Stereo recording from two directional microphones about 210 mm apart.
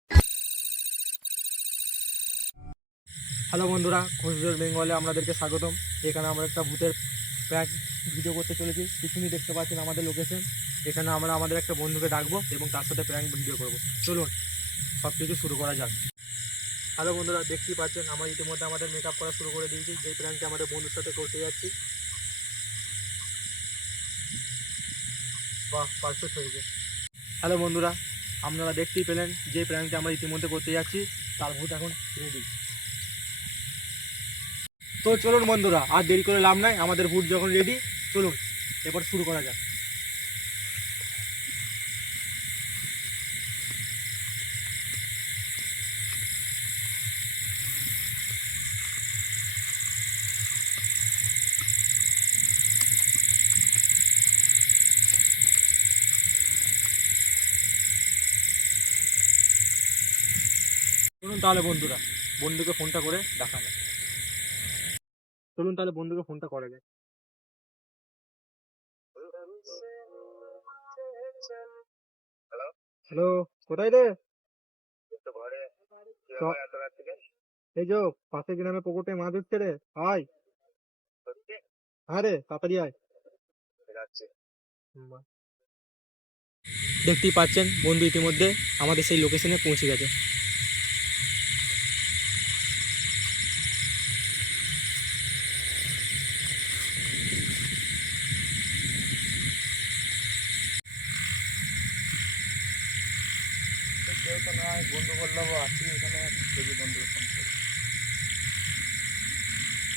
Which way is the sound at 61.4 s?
20° right (ahead or behind).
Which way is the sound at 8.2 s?
10° right (ahead or behind).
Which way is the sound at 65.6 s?
20° right (ahead or behind).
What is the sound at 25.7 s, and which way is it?
Speech, 25° right (ahead or behind).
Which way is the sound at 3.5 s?
10° right (ahead or behind).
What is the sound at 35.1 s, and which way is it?
Speech, 20° right (ahead or behind).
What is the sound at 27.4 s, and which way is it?
Speech, 5° right (ahead or behind).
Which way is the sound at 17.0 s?
15° right (ahead or behind).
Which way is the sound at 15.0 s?
10° right (ahead or behind).